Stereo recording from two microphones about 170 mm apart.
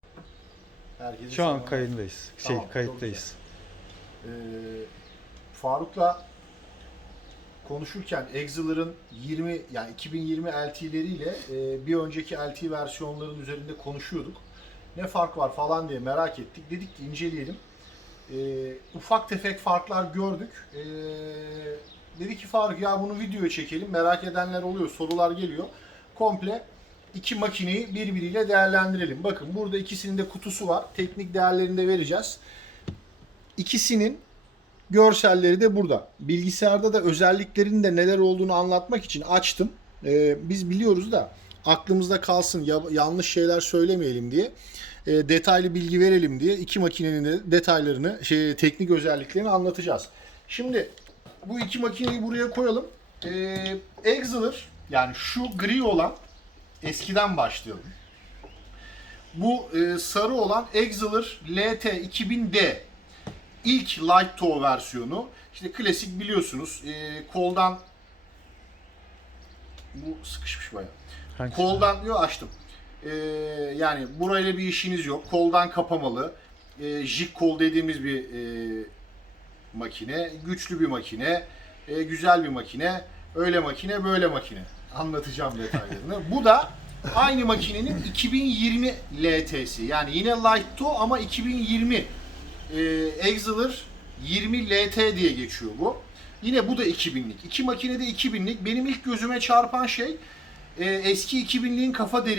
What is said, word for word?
Herkese Şu an kayındayız. Şey tamam, kayıttayız. Ee, Faruk'la konuşurken Excel'ların yirmi yani iki bin yirmi L T'leriyle e, bir önceki L T versiyonların üzerinde konuşuyorduk. Ne fark var falan diye merak ettik. Dedik ki inceleyelim. E, ufak tefek farklar gördük. E, dedi ki Faruk ya bunu videoya çekelim. Merak edenler oluyor. Sorular geliyor. Komple iki makineyi birbiriyle değerlendirelim. Bakın burada ikisinin de kutusu var. Teknik değerlerini de vereceğiz. İkisinin görselleri de burada. Bilgisayarda da özelliklerinin de neler olduğunu anlatmak için açtım. Ee, biz biliyoruz da aklımızda kalsın, ya, yanlış şeyler söylemeyelim diye, e, detaylı bilgi verelim diye iki makinenin de detaylarını, şey, teknik özelliklerini anlatacağız. Şimdi bu iki makineyi buraya koyalım. Ee, Exceler, yani şu gri olan, eskiden başlayalım. Bu e, sarı olan Exceler L T iki bin D. İlk Light Tow versiyonu. İşte klasik biliyorsunuz. E, koldan bu sıkışmış bayağı. Hangisi? Koldan yok açtım. E, yani burayla bir işiniz yok. Koldan kapamalı. E, jig kol dediğimiz bir e, makine. Güçlü bir makine. E, güzel bir makine. Öyle makine, böyle makine. Anlatacağım detaylarını. Bu da aynı makinenin iki bin yirmi L T'si. Yani yine Light Tow ama iki bin yirmi e, Exceler yirmi L T diye geçiyor bu. Yine bu da iki binlik. İki makine de iki binlik. Benim ilk gözüme çarpan şey e, eski iki binliğin kafa deri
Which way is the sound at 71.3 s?
5° left (ahead or behind).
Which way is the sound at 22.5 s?
5° left (ahead or behind).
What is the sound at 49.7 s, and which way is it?
Speech, 30° right (ahead or behind).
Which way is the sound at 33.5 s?
50° right (ahead or behind).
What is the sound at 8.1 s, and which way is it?
Speech, 5° left (ahead or behind).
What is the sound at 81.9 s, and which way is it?
A man's voice, centre (ahead or behind).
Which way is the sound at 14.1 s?
5° left (ahead or behind).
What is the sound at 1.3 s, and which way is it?
Speech, 10° left (ahead or behind).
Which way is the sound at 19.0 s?
Centre (ahead or behind).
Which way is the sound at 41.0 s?
55° right (ahead or behind).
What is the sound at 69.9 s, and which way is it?
Speech, 60° left (ahead or behind).